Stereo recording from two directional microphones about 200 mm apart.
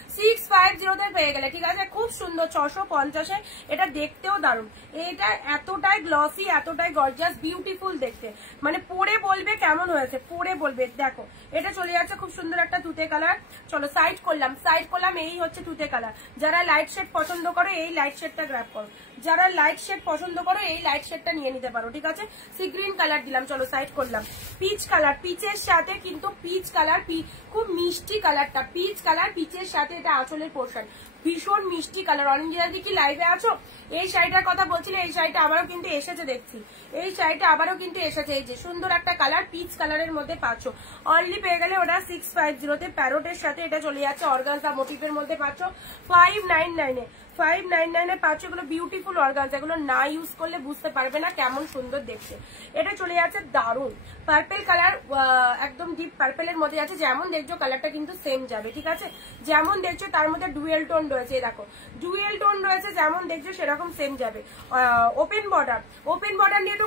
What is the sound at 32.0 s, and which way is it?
A woman's voice, 15° right (ahead or behind).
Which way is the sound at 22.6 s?
15° right (ahead or behind).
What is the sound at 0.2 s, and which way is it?
A woman's voice, 15° right (ahead or behind).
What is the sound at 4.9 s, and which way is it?
A woman's voice, 10° right (ahead or behind).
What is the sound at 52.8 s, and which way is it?
A woman's voice, 10° right (ahead or behind).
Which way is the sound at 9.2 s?
10° right (ahead or behind).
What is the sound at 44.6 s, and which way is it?
A woman's voice, 15° right (ahead or behind).